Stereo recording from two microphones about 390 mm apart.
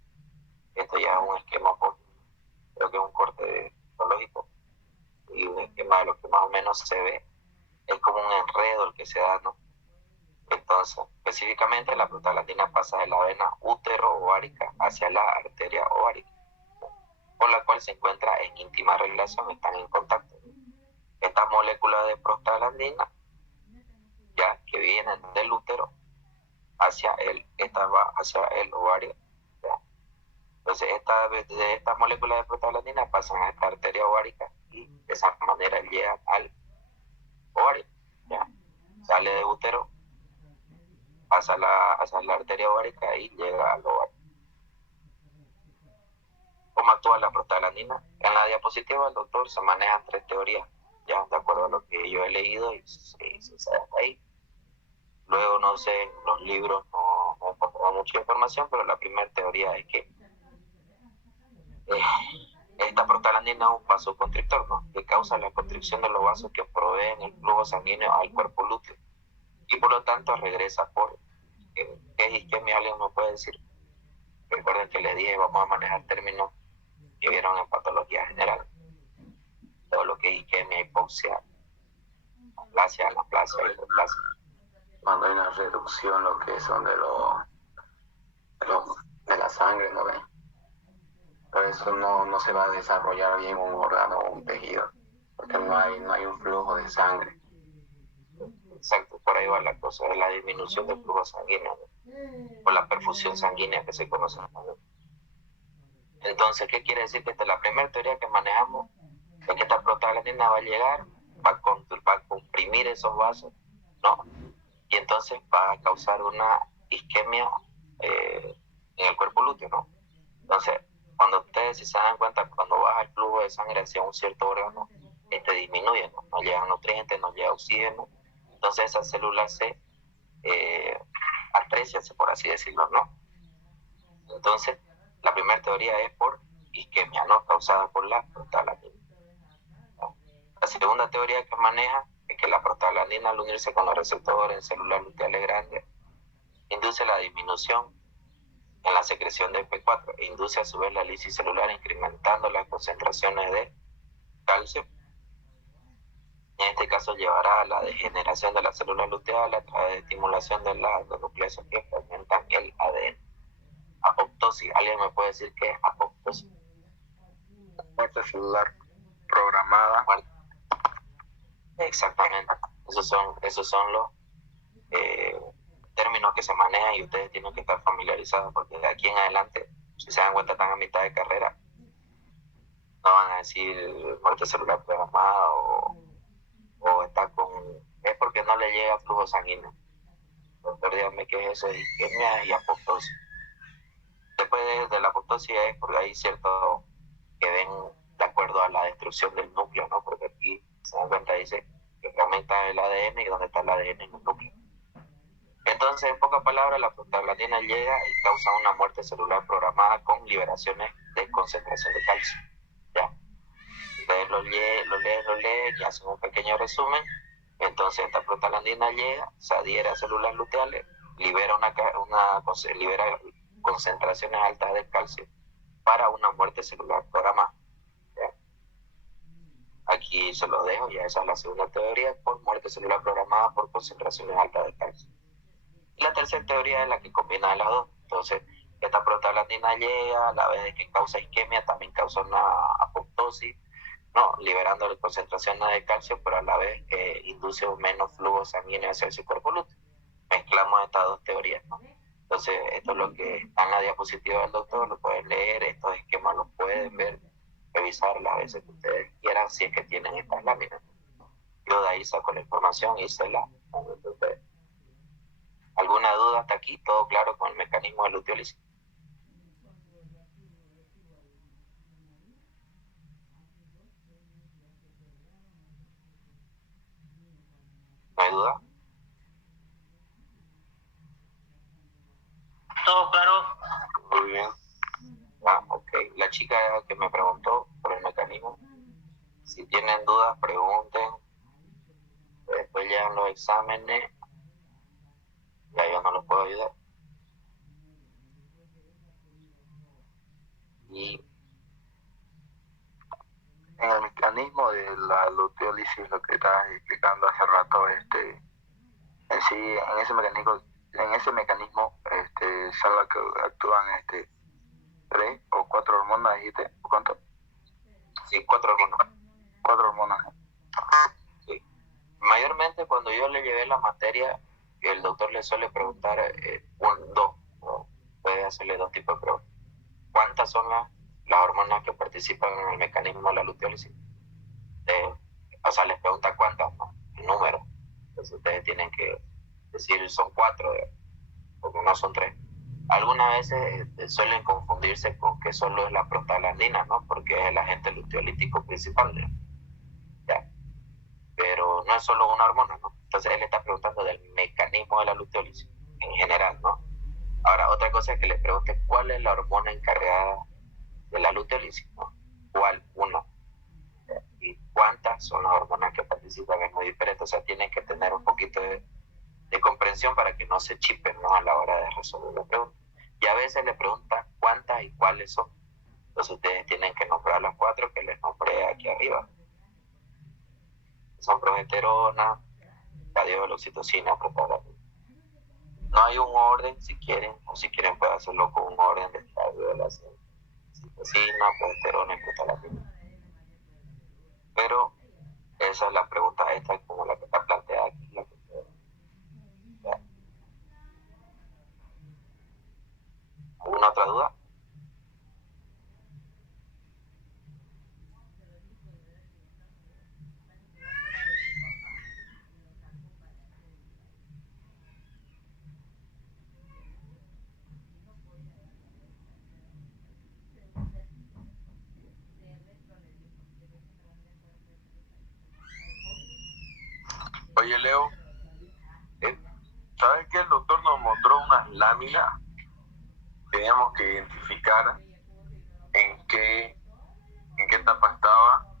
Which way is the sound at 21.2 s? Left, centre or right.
Centre.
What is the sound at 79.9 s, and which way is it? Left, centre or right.
Speech, centre.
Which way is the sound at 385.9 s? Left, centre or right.
Centre.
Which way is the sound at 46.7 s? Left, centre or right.
Centre.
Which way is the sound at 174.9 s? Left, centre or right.
Centre.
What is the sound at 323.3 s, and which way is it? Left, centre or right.
Speech, centre.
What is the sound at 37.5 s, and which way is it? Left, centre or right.
Speech, centre.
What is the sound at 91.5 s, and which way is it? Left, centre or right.
Speech, centre.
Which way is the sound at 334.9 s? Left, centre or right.
Centre.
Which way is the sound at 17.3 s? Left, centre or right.
Centre.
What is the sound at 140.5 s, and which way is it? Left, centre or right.
Speech, centre.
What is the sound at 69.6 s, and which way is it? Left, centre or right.
Speech, centre.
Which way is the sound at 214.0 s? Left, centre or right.
Centre.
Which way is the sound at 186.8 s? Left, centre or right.
Centre.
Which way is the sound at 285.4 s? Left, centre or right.
Centre.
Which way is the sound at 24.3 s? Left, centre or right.
Centre.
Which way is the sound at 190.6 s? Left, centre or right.
Centre.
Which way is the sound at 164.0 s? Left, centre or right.
Centre.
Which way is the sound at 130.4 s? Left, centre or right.
Centre.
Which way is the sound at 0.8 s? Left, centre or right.
Centre.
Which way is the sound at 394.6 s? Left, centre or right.
Centre.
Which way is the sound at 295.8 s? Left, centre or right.
Centre.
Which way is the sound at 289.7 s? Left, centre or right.
Centre.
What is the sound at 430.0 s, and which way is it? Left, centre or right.
Radio, centre.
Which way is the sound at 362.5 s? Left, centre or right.
Centre.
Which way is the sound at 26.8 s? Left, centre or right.
Centre.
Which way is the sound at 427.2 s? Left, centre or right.
Centre.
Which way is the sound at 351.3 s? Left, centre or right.
Centre.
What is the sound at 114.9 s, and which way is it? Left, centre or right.
Speech, centre.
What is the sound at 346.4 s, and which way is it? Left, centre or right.
Speech, centre.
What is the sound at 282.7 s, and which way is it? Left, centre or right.
Telephone, centre.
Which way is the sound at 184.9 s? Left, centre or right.
Centre.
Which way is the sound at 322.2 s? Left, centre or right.
Centre.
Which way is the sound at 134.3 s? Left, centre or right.
Centre.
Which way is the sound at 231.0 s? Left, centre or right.
Centre.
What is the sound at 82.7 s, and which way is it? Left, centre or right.
Speech, centre.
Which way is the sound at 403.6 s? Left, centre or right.
Centre.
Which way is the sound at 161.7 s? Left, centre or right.
Centre.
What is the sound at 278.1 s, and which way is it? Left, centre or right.
Radio, centre.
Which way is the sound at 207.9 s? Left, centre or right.
Centre.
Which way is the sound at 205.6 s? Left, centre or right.
Centre.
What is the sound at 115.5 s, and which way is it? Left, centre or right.
A man's voice, centre.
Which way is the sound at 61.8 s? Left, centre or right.
Centre.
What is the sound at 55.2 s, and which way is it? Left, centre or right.
Speech, centre.